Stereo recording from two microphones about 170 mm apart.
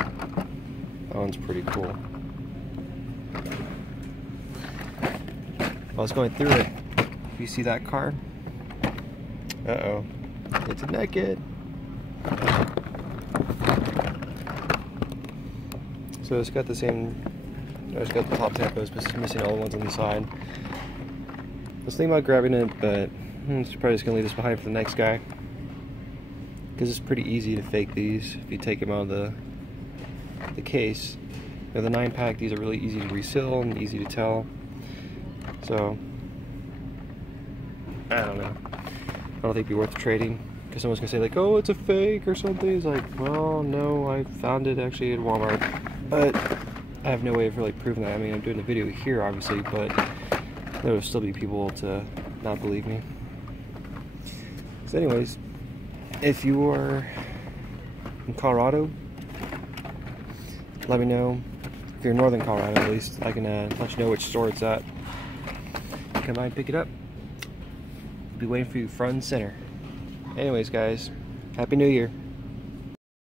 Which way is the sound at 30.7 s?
15° right (ahead or behind).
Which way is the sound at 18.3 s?
Centre (ahead or behind).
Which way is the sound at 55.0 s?
15° right (ahead or behind).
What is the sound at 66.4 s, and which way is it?
Speech, 5° right (ahead or behind).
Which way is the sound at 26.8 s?
10° right (ahead or behind).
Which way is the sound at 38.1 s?
15° right (ahead or behind).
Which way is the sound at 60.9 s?
15° right (ahead or behind).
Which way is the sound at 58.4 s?
15° right (ahead or behind).